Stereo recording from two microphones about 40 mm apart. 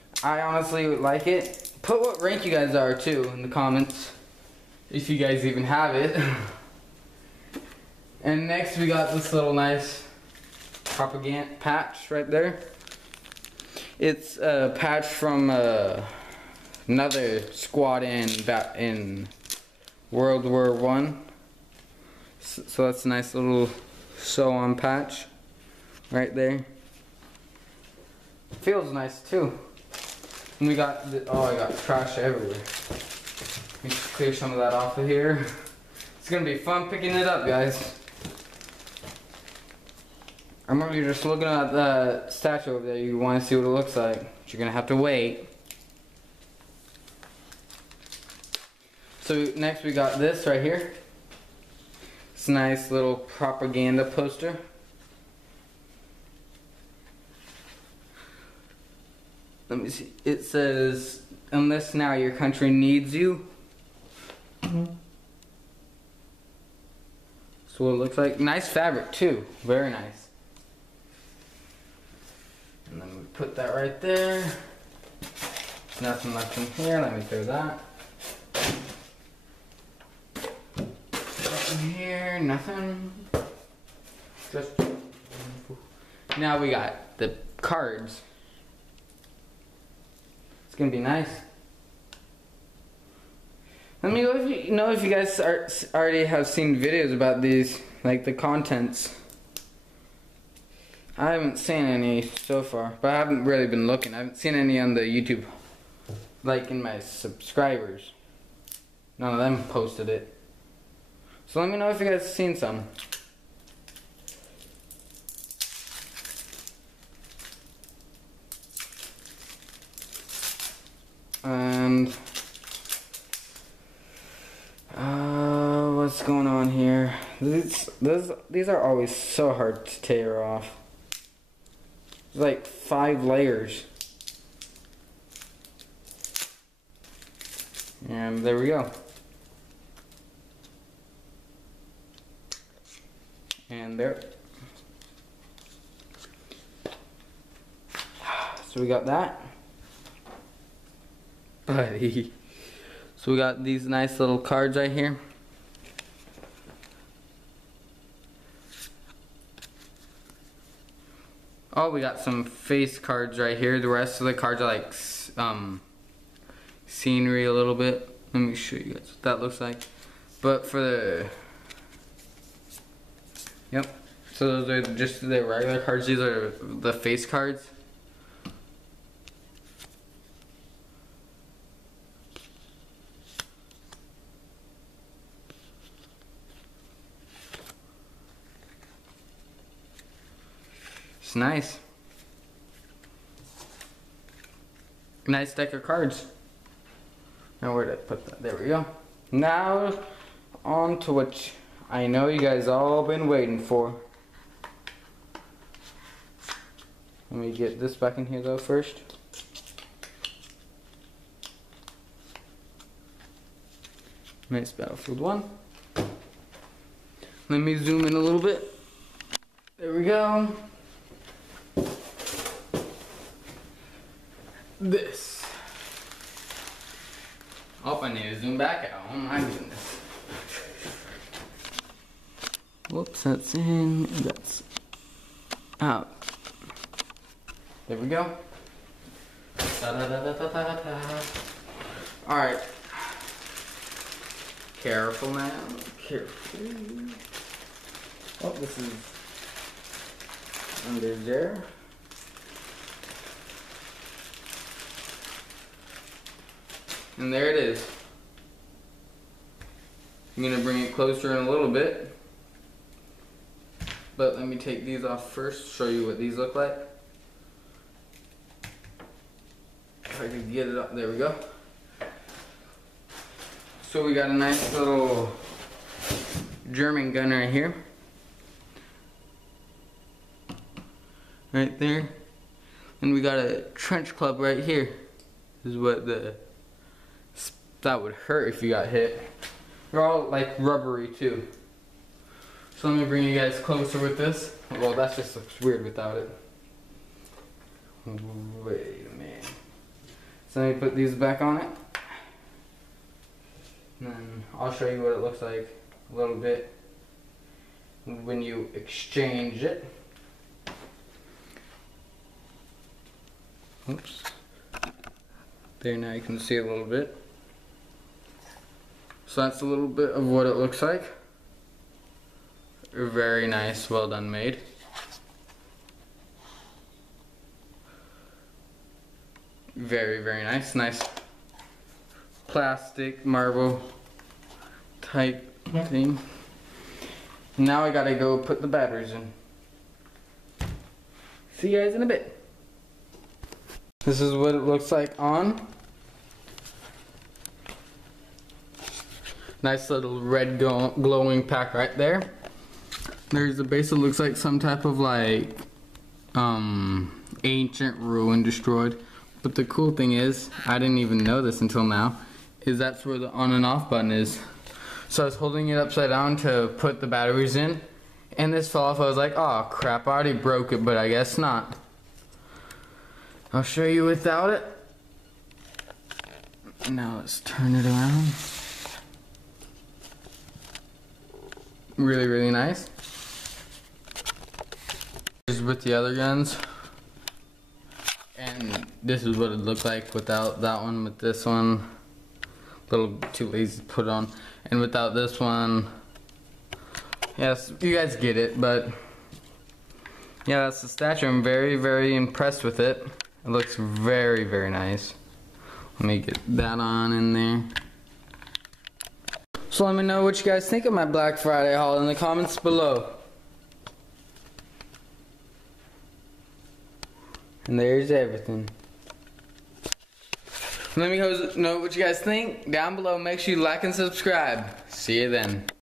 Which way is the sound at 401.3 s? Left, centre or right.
Centre.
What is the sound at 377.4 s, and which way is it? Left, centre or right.
Speech, centre.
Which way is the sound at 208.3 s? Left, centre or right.
Centre.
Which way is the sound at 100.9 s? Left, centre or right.
Centre.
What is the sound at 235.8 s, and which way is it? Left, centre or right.
Speech, centre.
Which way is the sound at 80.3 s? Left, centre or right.
Centre.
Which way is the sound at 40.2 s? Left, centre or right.
Centre.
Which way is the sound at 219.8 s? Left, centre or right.
Centre.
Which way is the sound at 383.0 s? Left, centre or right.
Centre.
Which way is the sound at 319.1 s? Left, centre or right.
Centre.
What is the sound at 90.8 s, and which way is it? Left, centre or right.
Speech, centre.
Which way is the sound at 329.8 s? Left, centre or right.
Centre.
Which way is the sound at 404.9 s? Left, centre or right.
Left.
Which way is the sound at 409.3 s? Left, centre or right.
Centre.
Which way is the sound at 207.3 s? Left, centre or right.
Centre.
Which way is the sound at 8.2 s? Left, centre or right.
Centre.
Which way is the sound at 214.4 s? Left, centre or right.
Centre.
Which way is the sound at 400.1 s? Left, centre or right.
Centre.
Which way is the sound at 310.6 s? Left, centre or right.
Centre.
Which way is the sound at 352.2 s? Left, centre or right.
Centre.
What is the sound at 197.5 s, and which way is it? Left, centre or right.
Speech, centre.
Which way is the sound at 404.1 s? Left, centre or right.
Centre.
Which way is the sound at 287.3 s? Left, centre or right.
Centre.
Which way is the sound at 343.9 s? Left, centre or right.
Centre.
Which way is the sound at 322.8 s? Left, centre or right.
Centre.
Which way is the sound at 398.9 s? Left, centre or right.
Left.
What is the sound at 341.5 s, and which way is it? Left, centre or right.
Speech, right.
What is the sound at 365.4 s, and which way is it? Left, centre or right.
A man's voice, left.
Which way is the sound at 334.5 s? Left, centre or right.
Centre.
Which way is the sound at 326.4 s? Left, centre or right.
Centre.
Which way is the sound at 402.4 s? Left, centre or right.
Left.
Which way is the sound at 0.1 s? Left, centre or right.
Centre.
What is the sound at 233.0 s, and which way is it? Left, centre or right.
Speech, right.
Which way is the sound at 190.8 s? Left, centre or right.
Centre.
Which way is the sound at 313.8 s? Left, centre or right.
Centre.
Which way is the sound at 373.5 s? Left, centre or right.
Centre.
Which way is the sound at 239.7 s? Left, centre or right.
Centre.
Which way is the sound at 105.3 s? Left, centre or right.
Centre.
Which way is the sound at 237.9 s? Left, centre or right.
Centre.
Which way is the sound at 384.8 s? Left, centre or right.
Centre.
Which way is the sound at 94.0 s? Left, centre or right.
Centre.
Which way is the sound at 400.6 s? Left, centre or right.
Left.